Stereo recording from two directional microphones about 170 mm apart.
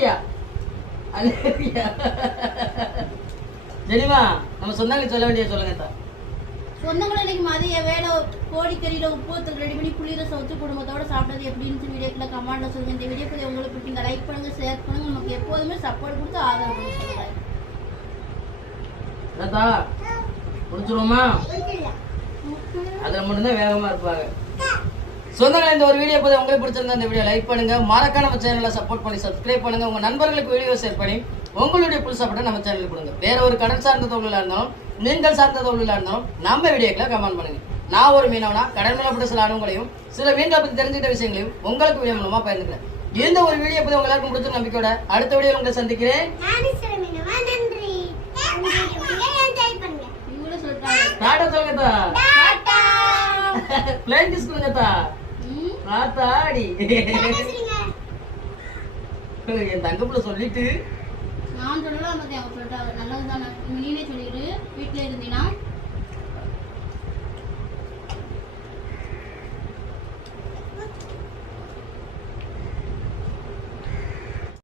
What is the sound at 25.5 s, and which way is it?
A man's voice, 15° right (ahead or behind).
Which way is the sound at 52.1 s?
10° right (ahead or behind).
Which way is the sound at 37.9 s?
20° right (ahead or behind).